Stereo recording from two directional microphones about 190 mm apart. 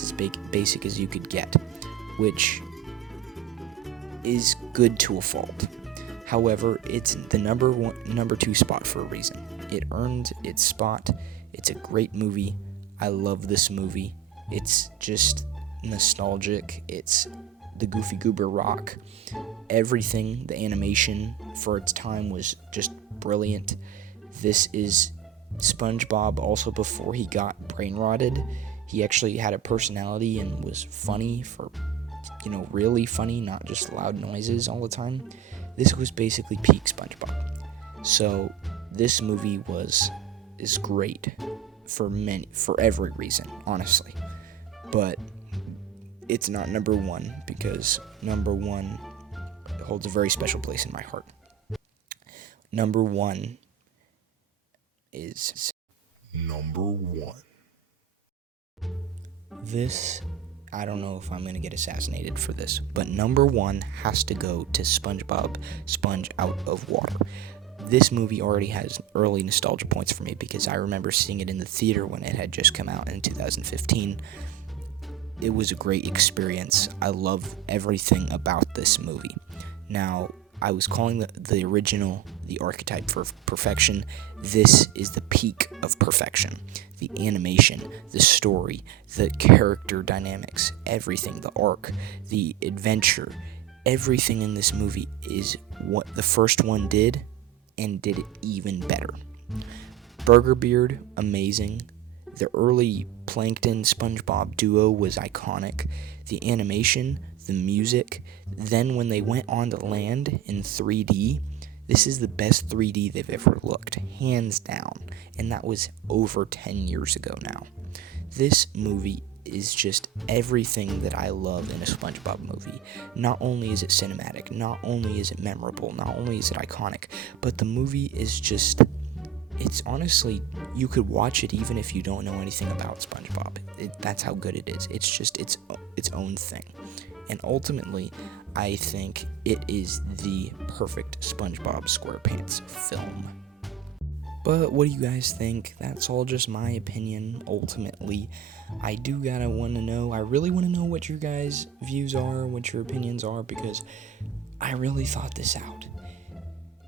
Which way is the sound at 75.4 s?
55° right (ahead or behind).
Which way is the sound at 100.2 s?
55° right (ahead or behind).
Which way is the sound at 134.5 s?
55° right (ahead or behind).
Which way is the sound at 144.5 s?
55° right (ahead or behind).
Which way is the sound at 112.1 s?
50° right (ahead or behind).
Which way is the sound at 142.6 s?
Centre (ahead or behind).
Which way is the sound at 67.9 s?
45° right (ahead or behind).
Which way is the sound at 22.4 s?
45° right (ahead or behind).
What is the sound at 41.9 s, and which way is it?
Speech, 40° right (ahead or behind).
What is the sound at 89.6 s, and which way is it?
Speech, 50° right (ahead or behind).